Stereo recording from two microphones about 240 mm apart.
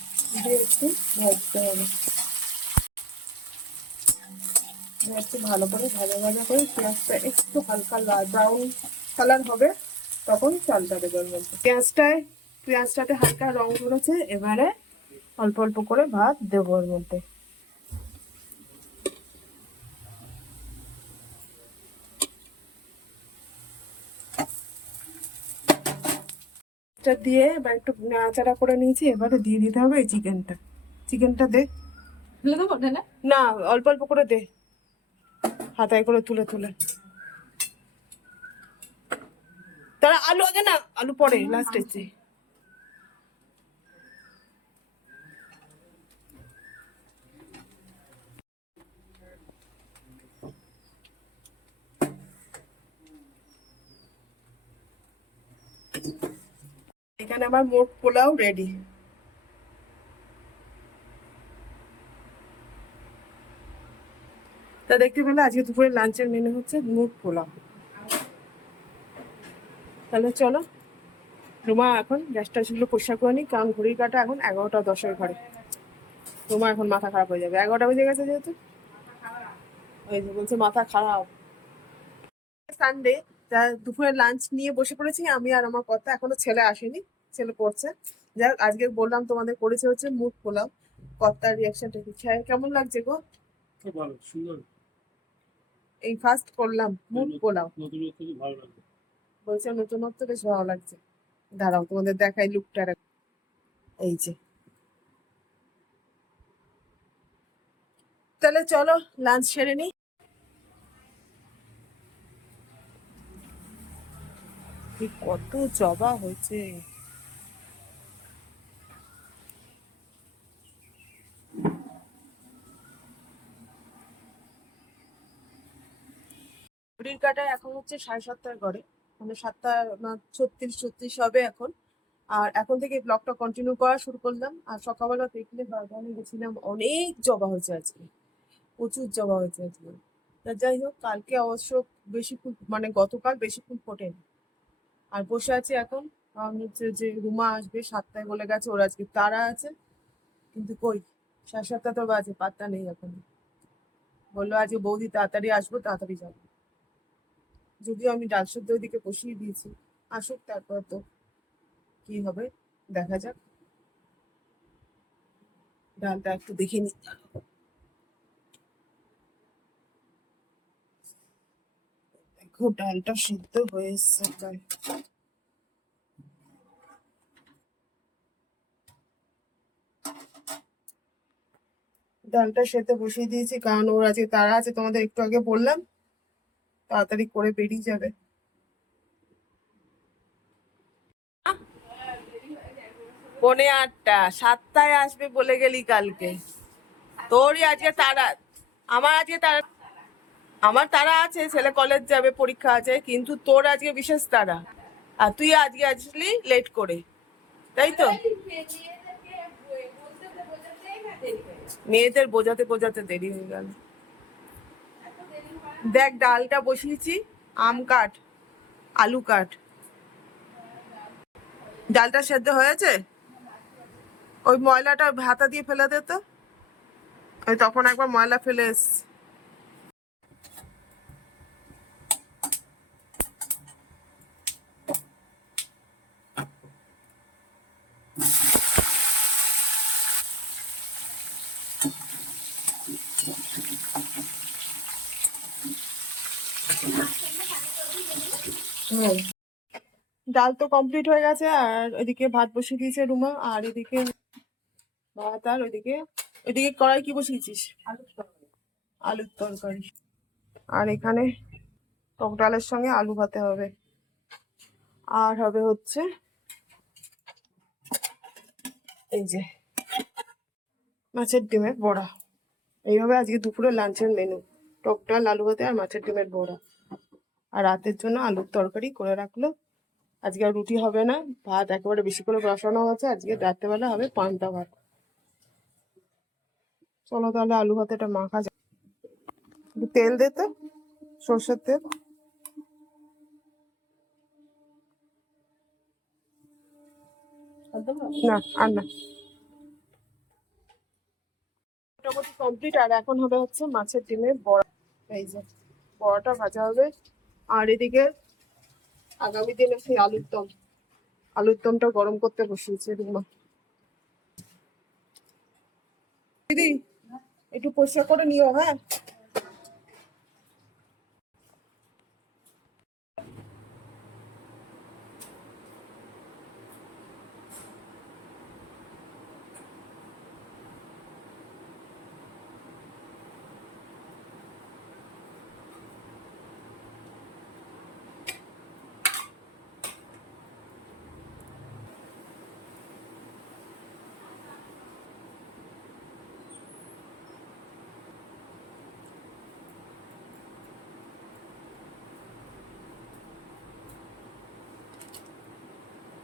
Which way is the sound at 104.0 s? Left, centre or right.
Centre.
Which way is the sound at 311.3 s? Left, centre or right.
Centre.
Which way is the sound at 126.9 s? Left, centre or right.
Centre.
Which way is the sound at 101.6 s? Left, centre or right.
Centre.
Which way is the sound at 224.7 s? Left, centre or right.
Centre.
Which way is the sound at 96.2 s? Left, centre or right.
Centre.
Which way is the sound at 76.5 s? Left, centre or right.
Centre.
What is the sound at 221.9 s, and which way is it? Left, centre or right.
A woman's voice, centre.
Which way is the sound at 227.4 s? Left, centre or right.
Centre.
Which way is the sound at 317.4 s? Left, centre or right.
Right.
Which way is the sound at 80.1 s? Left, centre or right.
Centre.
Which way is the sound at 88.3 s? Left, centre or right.
Centre.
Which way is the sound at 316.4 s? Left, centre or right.
Centre.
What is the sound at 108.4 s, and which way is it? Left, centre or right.
A woman's voice, centre.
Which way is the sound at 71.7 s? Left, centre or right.
Centre.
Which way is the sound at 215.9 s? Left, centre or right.
Centre.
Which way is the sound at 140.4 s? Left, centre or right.
Centre.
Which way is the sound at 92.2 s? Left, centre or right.
Centre.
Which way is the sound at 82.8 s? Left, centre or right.
Centre.